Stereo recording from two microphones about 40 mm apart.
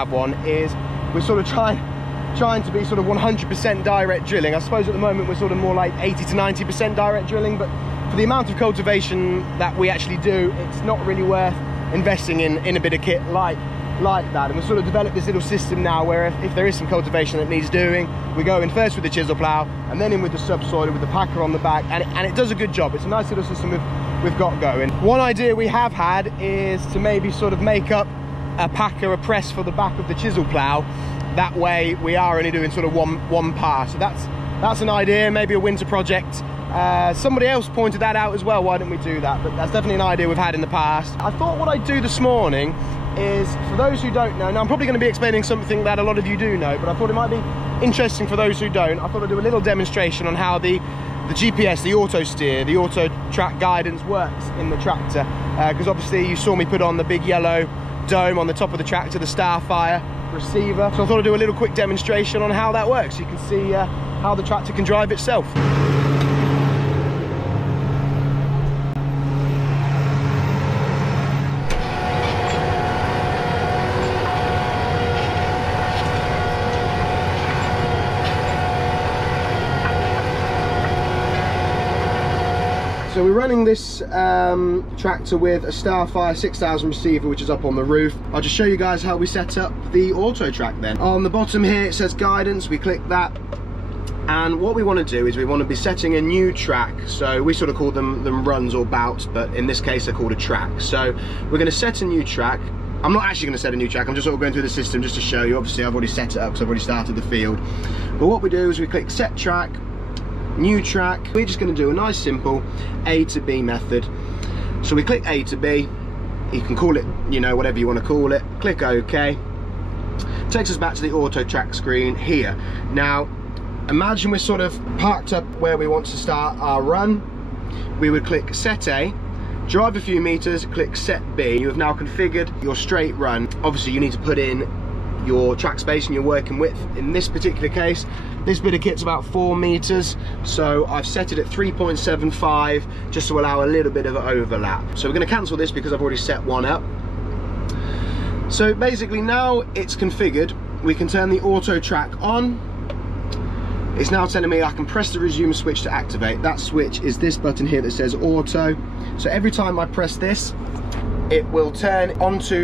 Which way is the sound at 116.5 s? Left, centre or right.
Centre.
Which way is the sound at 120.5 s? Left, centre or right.
Left.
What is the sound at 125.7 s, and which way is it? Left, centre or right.
Speech, left.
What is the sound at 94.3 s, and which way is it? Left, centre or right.
Speech, centre.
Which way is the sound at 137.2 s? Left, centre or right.
Centre.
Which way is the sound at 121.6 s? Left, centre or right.
Centre.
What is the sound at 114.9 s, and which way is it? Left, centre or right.
Speech, centre.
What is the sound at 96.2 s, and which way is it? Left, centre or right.
Speech, left.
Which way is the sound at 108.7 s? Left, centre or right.
Left.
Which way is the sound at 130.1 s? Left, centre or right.
Centre.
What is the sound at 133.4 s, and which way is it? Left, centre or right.
Speech, centre.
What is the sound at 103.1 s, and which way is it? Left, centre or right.
Speech, left.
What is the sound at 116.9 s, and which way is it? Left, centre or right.
Speech, left.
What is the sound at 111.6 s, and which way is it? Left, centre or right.
Speech, left.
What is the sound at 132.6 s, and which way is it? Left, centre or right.
Speech, left.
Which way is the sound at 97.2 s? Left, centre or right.
Left.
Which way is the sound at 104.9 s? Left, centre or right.
Left.